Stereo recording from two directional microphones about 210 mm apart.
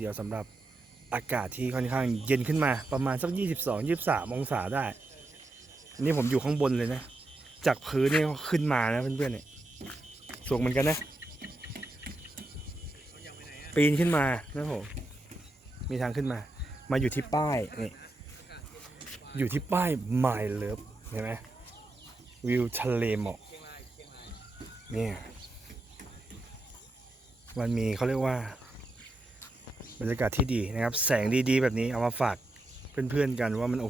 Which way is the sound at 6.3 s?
5° right (ahead or behind).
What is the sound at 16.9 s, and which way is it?
Speech, 5° left (ahead or behind).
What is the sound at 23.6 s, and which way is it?
Cricket, 50° left (ahead or behind).